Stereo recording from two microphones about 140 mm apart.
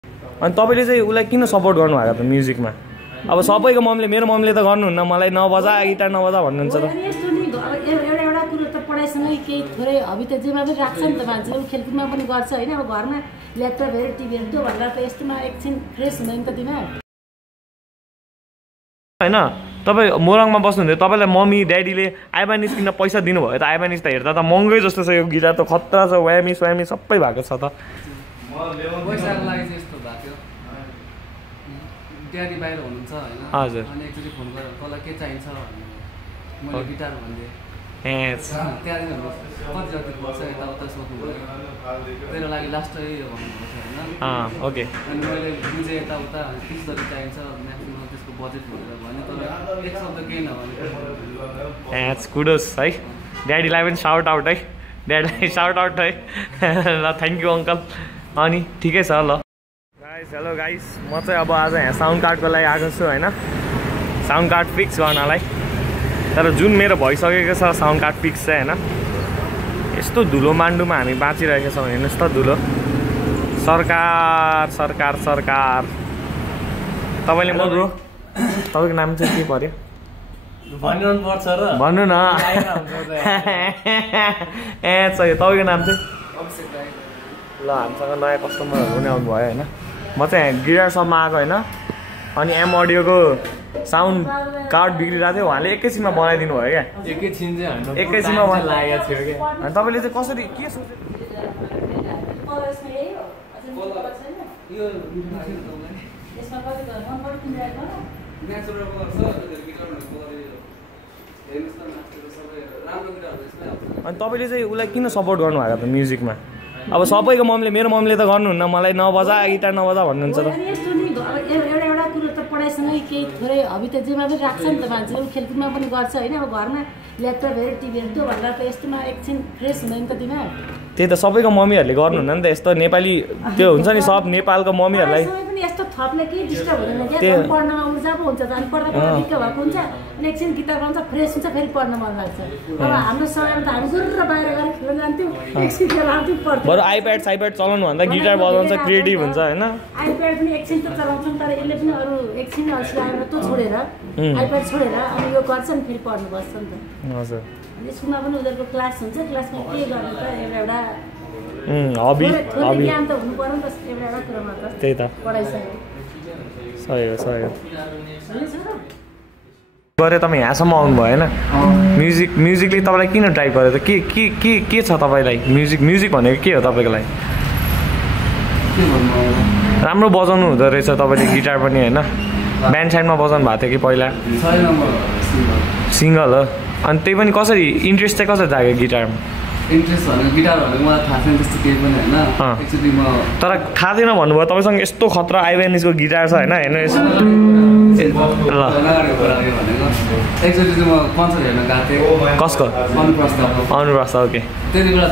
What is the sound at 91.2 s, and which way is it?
Speech, 30° left (ahead or behind).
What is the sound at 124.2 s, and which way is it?
A man's voice, 30° left (ahead or behind).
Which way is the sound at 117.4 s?
45° left (ahead or behind).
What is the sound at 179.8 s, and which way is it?
A man's voice, 10° left (ahead or behind).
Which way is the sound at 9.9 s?
30° left (ahead or behind).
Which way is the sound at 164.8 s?
55° left (ahead or behind).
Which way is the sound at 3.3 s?
35° left (ahead or behind).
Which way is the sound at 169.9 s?
20° left (ahead or behind).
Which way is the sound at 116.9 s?
35° left (ahead or behind).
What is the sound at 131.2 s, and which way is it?
A man's voice, 30° left (ahead or behind).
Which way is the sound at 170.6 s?
30° left (ahead or behind).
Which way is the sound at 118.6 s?
40° left (ahead or behind).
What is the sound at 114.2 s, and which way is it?
A man's voice, 30° left (ahead or behind).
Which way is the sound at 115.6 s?
25° left (ahead or behind).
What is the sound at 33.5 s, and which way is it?
Speech, centre (ahead or behind).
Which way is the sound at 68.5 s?
Centre (ahead or behind).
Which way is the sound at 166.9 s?
30° left (ahead or behind).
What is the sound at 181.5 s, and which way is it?
Speech, 5° left (ahead or behind).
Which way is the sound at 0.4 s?
25° left (ahead or behind).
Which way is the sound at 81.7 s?
20° left (ahead or behind).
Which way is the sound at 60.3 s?
15° left (ahead or behind).